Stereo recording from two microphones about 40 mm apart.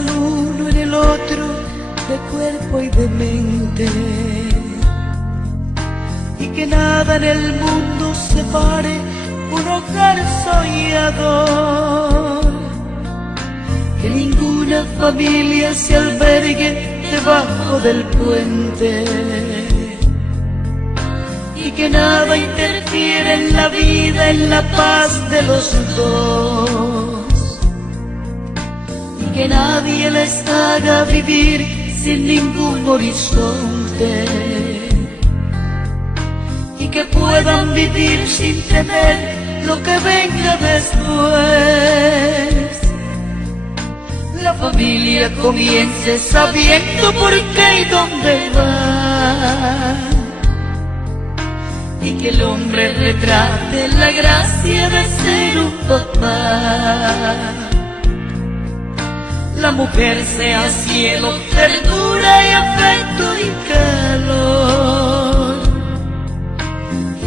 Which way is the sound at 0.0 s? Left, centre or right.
Right.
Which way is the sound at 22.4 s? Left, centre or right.
Right.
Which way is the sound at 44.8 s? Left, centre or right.
Right.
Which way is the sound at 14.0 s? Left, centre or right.
Right.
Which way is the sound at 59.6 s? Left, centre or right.
Right.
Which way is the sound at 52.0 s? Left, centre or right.
Right.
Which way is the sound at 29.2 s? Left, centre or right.
Right.